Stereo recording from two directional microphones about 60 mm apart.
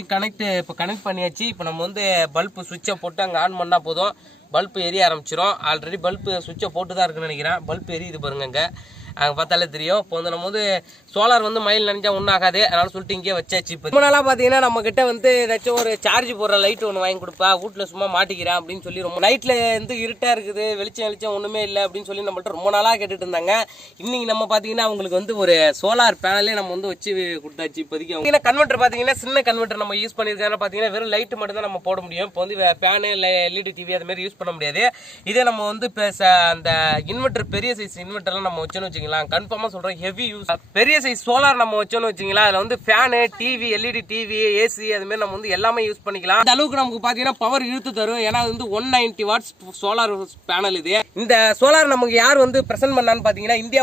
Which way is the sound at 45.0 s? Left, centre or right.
Centre.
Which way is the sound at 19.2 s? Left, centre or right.
Centre.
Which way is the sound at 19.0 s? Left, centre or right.
Centre.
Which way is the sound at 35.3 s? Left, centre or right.
Centre.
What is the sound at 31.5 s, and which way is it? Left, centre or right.
A man's voice, centre.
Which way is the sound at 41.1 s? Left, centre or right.
Left.